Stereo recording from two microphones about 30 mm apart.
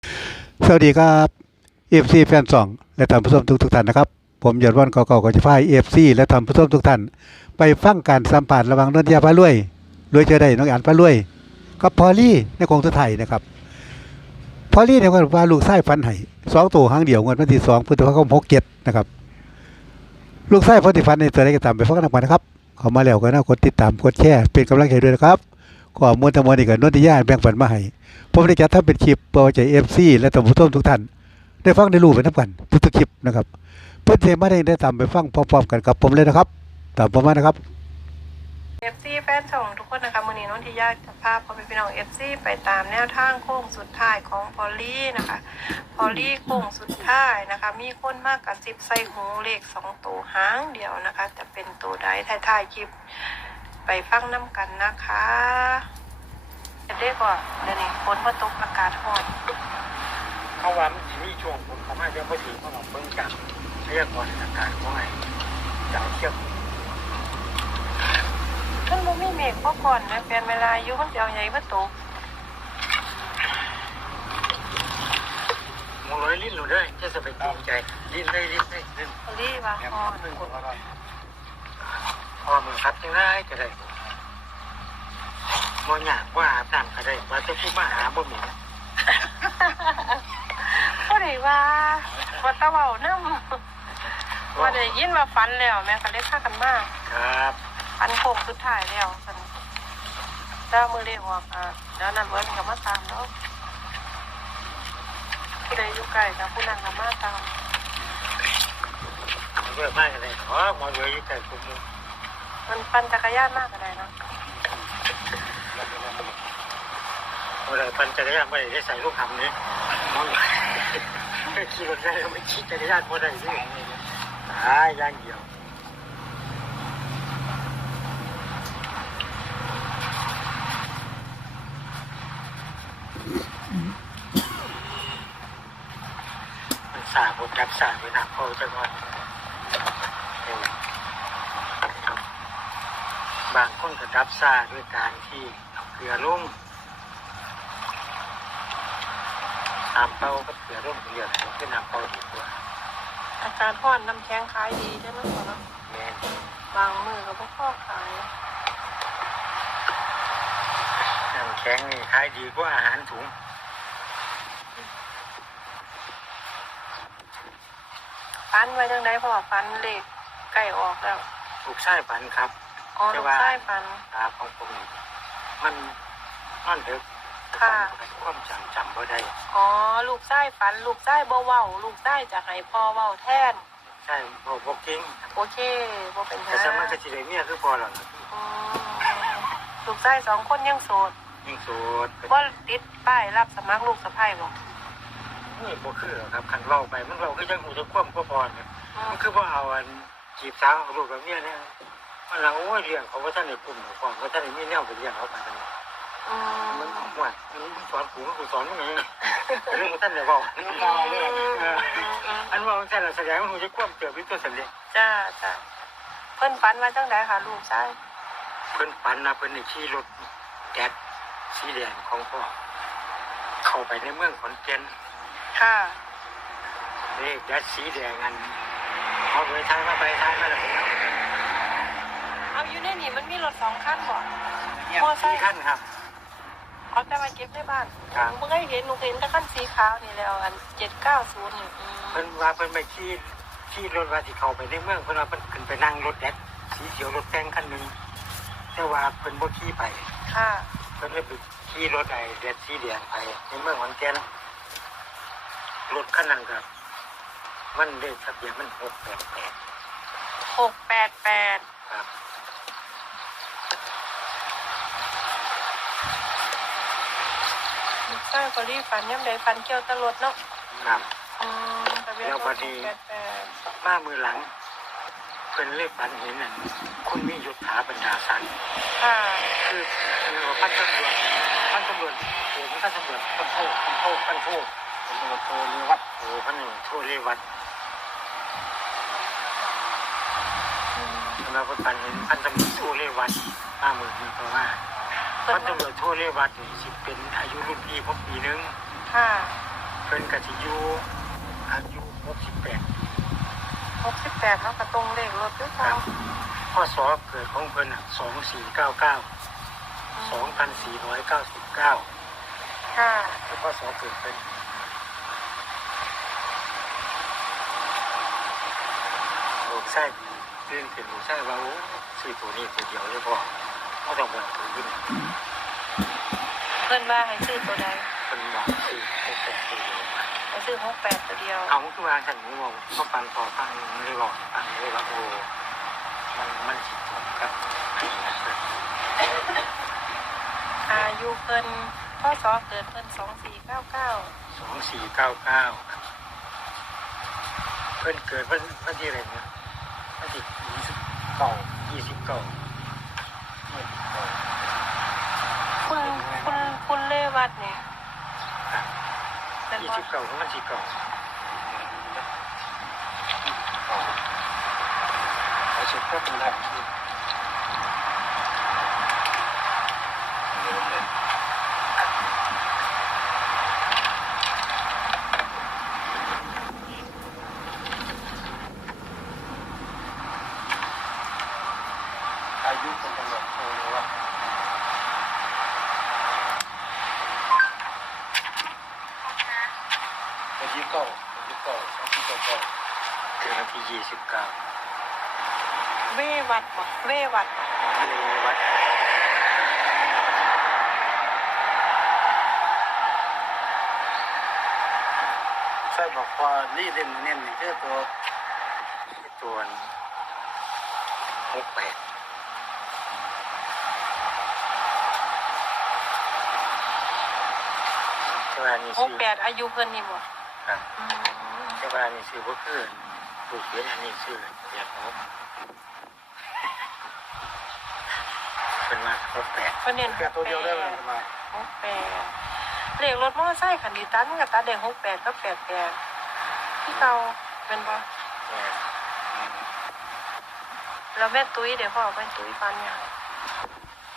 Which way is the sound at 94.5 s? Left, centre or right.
Left.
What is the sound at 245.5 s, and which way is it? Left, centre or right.
Speech, left.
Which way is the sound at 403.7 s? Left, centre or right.
Left.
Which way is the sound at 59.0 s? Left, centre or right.
Left.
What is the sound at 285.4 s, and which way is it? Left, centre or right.
A man's voice, left.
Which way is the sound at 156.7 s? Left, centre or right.
Left.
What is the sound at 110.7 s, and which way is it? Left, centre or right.
Speech, left.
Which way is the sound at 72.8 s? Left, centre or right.
Left.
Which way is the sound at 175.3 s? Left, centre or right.
Left.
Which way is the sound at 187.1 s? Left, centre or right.
Left.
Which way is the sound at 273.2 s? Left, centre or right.
Left.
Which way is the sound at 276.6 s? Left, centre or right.
Left.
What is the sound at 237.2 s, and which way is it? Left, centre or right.
Speech, centre.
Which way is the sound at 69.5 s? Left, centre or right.
Centre.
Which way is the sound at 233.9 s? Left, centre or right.
Centre.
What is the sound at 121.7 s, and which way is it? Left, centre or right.
Speech, left.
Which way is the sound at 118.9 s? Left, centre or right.
Left.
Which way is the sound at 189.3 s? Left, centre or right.
Left.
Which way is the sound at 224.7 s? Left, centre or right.
Left.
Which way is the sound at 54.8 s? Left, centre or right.
Left.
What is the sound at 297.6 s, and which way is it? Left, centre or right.
Speech, centre.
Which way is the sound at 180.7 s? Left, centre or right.
Left.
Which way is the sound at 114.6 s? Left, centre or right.
Left.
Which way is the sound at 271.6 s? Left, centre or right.
Left.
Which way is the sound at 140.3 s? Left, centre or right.
Left.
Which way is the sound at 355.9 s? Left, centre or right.
Centre.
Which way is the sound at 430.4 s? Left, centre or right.
Left.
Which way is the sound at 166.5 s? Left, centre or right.
Left.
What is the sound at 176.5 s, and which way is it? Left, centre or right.
Speech, left.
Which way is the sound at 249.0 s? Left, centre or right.
Centre.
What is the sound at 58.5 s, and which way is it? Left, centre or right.
Speech, left.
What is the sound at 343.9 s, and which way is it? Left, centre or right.
Speech, left.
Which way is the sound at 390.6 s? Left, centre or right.
Left.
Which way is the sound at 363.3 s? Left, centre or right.
Left.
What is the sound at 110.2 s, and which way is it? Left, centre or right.
Speech, left.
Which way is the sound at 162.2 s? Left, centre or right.
Left.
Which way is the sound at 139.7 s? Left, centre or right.
Left.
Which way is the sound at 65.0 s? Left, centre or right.
Left.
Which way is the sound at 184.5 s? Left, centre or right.
Left.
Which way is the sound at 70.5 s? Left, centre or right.
Left.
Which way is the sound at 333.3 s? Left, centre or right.
Left.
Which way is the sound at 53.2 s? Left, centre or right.
Left.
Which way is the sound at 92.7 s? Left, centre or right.
Centre.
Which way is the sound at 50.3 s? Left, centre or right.
Left.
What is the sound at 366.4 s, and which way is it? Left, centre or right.
Speech, left.